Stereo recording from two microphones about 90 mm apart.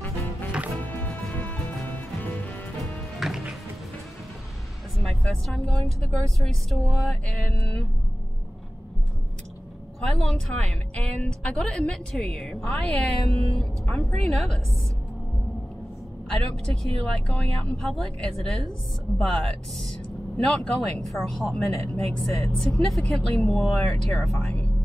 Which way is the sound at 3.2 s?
5° right (ahead or behind).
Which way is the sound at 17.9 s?
5° left (ahead or behind).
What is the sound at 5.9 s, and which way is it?
Speech, 5° left (ahead or behind).